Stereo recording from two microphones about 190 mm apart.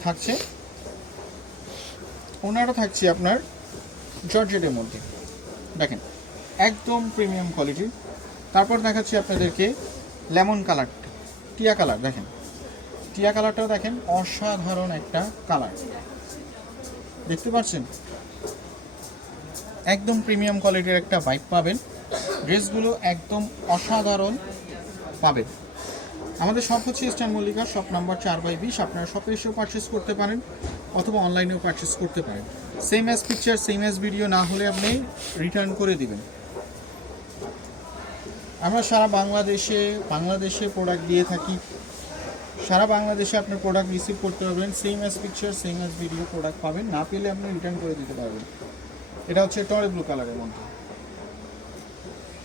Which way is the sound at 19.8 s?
60° right (ahead or behind).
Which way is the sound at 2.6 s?
50° right (ahead or behind).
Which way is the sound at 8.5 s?
55° right (ahead or behind).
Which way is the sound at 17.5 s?
50° right (ahead or behind).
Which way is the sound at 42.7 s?
45° right (ahead or behind).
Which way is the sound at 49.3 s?
45° right (ahead or behind).